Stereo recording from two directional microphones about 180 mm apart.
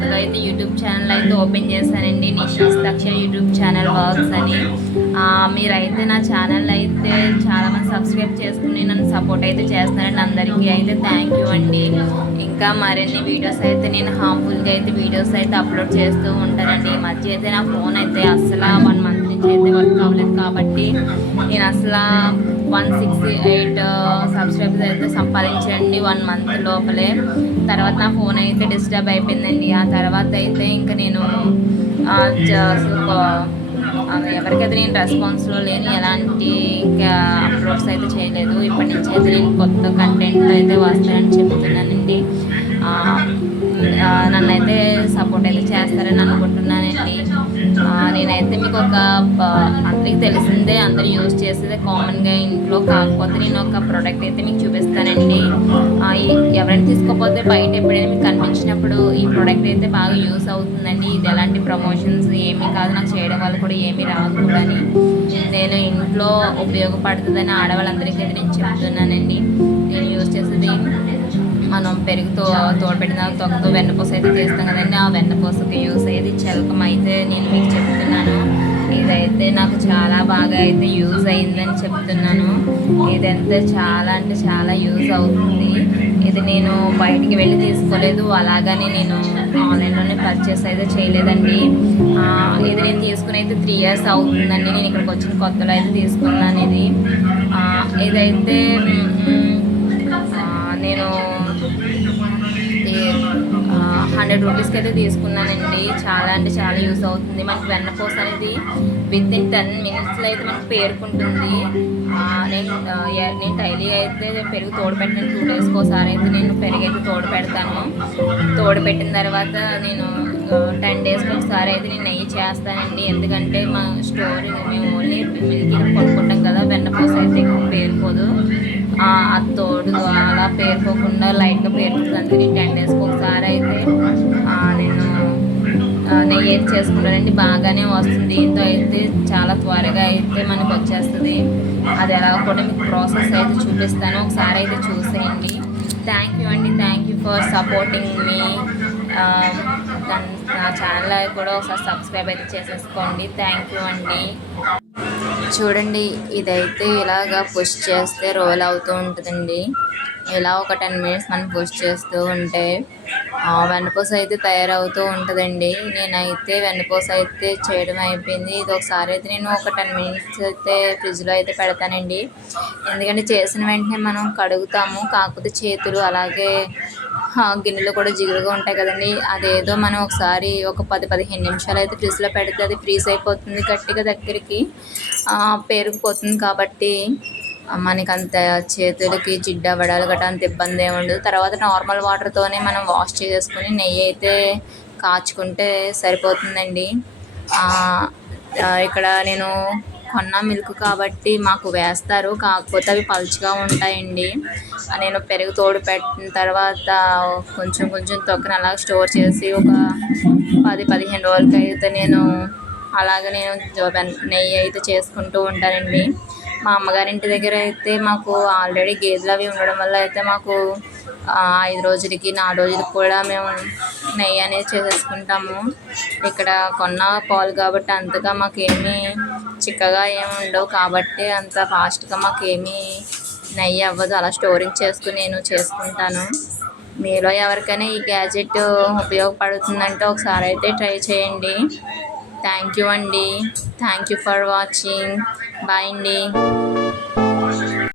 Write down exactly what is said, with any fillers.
అయితే YouTube channel అయితే open చేశానండి, నిషీస్ దక్ష యూట్యూబ్ ఛానల్ వర్క్స్ అని. మీరైతే నా ఛానల్ అయితే చాలామంది సబ్స్క్రైబ్ చేసుకుని నన్ను సపోర్ట్ అయితే చేస్తున్నారండి. అందరికీ అయితే థ్యాంక్ యూ అండి. ఇంకా మరిన్ని వీడియోస్ అయితే నేను హార్మ్ఫుల్గా అయితే వీడియోస్ అయితే అప్లోడ్ చేస్తూ ఉంటానండి. ఈ మధ్య అయితే నా ఫోన్ అయితే అసలు వన్ మంత్ నుంచి అయితే వర్క్ అవ్వలేదు కాబట్టి నేను అసలు వన్ సిక్స్టీ ఎయిట్ సబ్స్క్రైబర్స్ అయితే సంపాదించండి వన్ మంత్ లోపలే. తర్వాత నా ఫోన్ అయితే డిస్టర్బ్ అయిపోయిందండి. ఆ తర్వాత అయితే ఇంకా నేను ఎవరికైతే నేను రెస్పాన్స్లో లేని ఎలాంటి ఇంకా అప్లోడ్స్ అయితే చేయలేదు. ఇప్పటి నుంచి అయితే నేను కొత్త కంటెంట్ అయితే వస్తాయని చెప్తున్నానండి. నన్నైతే సపోర్ట్ అయితే చేస్తారని అనుకుంటున్నానండి. నేనైతే మీకు ఒక అందరికి తెలిసిందే, అందరూ యూజ్ చేసేదే కామన్గా ఇంట్లో. కాకపోతే నేను ఒక ప్రోడక్ట్ అయితే మీకు చూపిస్తానండి. ఎవరైనా తీసుకోకపోతే బయట ఎప్పుడైనా మీకు కనిపించినప్పుడు ఈ ప్రోడక్ట్ అయితే బాగా యూజ్ అవుతుందండి. ఇది ఎలాంటి ప్రమోషన్స్ ఏమీ కాదు, నాకు చేయడం వల్ల కూడా ఏమీ రాదు కానీ నేను ఇంట్లో ఉపయోగపడుతుందని ఆడవాళ్ళందరికీ అయితే నేను చెప్తున్నానండి. నేను యూజ్ చేసేది మనం పెరుగుతో తోడపెట్టిన తొక్కతో వెన్నపూస అయితే తీస్తాం కదండి, ఆ వెన్నపూసకి యూస్ అయ్యేది చిలకం అయితే నేను మీకు చెప్తున్నాను. ఇదైతే నాకు చాలా బాగా అయితే యూజ్ అయిందని చెప్తున్నాను. ఇదంతా చాలా అంటే చాలా యూజ్ అవుతుంది. ఇది నేను బయటికి వెళ్ళి తీసుకోలేదు, అలాగని నేను ఆన్లైన్లోనే పర్చేస్ అయితే చేయలేదండి. ఇది నేను తీసుకుని అయితే త్రీ ఇయర్స్ అవుతుందండి. నేను ఇక్కడికి వచ్చిన కొత్తలో అయితే తీసుకున్నాను. ఇది ఇదైతే నేను హండ్రెడ్ రూపీస్కి అయితే తీసుకున్నానండి. చాలా అంటే చాలా యూస్ అవుతుంది. మనకి వెన్నపూస అనేది విత్ ఇన్ టెన్ మినిట్స్లో అయితే మనకు పేరుకుంటుంది. నేను నేను డైలీ అయితే పెరుగు తోడుపెట్టిన టూ డేస్కి ఒకసారి అయితే నేను పెరుగు అయితే తోడు పెడతాను. తోడు పెట్టిన తర్వాత నేను టెన్ డేస్కి ఒకసారి అయితే నేను నెయ్యి చేస్తానండి. ఎందుకంటే మా స్టోర్ మేము ఓన్లీ మిల్క్ కొనుక్కుంటాం కదా, వెన్నపూస అయితే ఎక్కువ పేరుకోదు. అది తోడు అలా పేరుకోకుండా లైట్గా పేరుకుంటుంది. అందుకని టెన్ డేస్కి ఒకసారి అయితే నేను నెయ్యి అయితే చేసుకుంటానండి. బాగానే వస్తుంది. దీంతో అయితే చాలా త్వరగా అయితే మనకు వచ్చేస్తుంది. అది ఎలా కూడా మీకు ప్రాసెస్ అయితే చూపిస్తాను, ఒకసారి అయితే చూసేయండి. థ్యాంక్ యూ అండి, థ్యాంక్ యూ ఫర్ సపోర్టింగ్ మీ. నా ఛానల్ కూడా ఒకసారి సబ్స్క్రైబ్ అయితే చేసేసుకోండి. థ్యాంక్ యూ అండి. చూడండి, ఇదైతే ఇలాగా పుష్ చేస్తే రోల్ అవుతూ ఉంటుందండి. ఇలా ఒక టెన్ మినిట్స్ మనం పుష్ చేస్తూ ఉంటే వెన్నపూస అయితే తయారవుతూ ఉంటుందండి. నేనైతే వెన్నపూస అయితే చేయడం అయిపోయింది. ఇది ఒకసారి అయితే నేను ఒక టెన్ మినిట్స్ అయితే ఫ్రిడ్జ్లో అయితే పెడతానండి. ఎందుకంటే చేసిన వెంటనే మనం కడుగుతాము, కాకపోతే చేతులు అలాగే గిన్నెలు కూడా జిగురుగా ఉంటాయి కదండి. అదేదో మనం ఒకసారి ఒక పది పదిహేను నిమిషాలు అయితే ఫ్రిడ్జ్లో పెడితే అది ఫ్రీజ్ అయిపోతుంది, గట్టిగా దగ్గరికి పేరుకుపోతుంది. కాబట్టి మనకి అంత చేతులకి జిడ్డు అవ్వడాలు గట్రా అంత ఇబ్బంది ఏమి ఉండదు. తర్వాత నార్మల్ వాటర్తోనే మనం వాష్ చేసుకుని నెయ్యి అయితే కాచుకుంటే సరిపోతుందండి. ఇక్కడ నేను కొన్న మిల్క్ కాబట్టి మాకు వేస్తారు, కాకపోతే అవి పలుచగా ఉంటాయండి. నేను పెరుగు తోడు పెట్టిన తర్వాత కొంచెం కొంచెం తొక్కను అలా స్టోర్ చేసి ఒక పది పదిహేను రోజులకి అయితే నేను అలాగే నేను నెయ్యి అయితే చేసుకుంటూ ఉంటానండి. మా అమ్మగారింటి దగ్గర అయితే మాకు ఆల్రెడీ గేదెలు అవి ఉండడం వల్ల అయితే మాకు ఐదు రోజులకి నాలుగు రోజులకి కూడా మేము నెయ్యి అనేది చేసేసుకుంటాము. ఇక్కడ కొన్న పాలు కాబట్టి అంతగా మాకేమీ చిక్కగా ఏమి ఉండవు, కాబట్టి అంత ఫాస్ట్గా మాకేమీ నెయ్యి అవ్వదు. అలా స్టోరింగ్ చేసుకుని నేను చేసుకుంటాను. మీలో ఎవరికైనా ఈ గ్యాజెట్ ఉపయోగపడుతుందంటే ఒకసారి అయితే ట్రై చేయండి. థ్యాంక్ యూ అండి, thank you for watching. Bye అండి.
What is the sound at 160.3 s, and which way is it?
Speech, 20° left (ahead or behind).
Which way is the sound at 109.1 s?
20° left (ahead or behind).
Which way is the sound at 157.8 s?
20° left (ahead or behind).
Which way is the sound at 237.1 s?
15° left (ahead or behind).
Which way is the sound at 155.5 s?
20° left (ahead or behind).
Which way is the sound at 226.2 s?
20° left (ahead or behind).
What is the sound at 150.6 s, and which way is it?
Speech, 15° left (ahead or behind).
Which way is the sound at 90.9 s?
15° left (ahead or behind).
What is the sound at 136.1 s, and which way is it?
Speech, 15° left (ahead or behind).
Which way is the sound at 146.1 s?
15° left (ahead or behind).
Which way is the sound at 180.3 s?
15° left (ahead or behind).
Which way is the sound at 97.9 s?
20° left (ahead or behind).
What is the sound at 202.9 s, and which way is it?
Speech, 15° left (ahead or behind).